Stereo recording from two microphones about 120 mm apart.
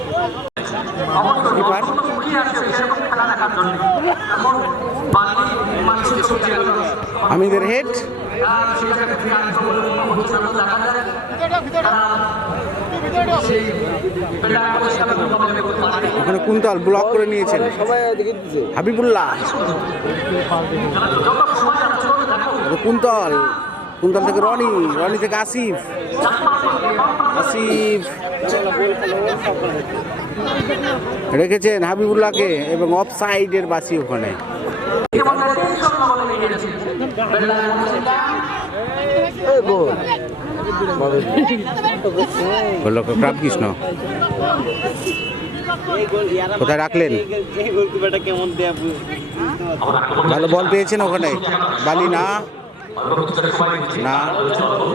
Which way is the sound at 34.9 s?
20° left (ahead or behind).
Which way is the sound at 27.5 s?
10° left (ahead or behind).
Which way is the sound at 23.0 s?
10° left (ahead or behind).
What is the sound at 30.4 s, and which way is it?
Speech, centre (ahead or behind).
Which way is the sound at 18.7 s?
10° left (ahead or behind).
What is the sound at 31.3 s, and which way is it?
A man's voice, 10° left (ahead or behind).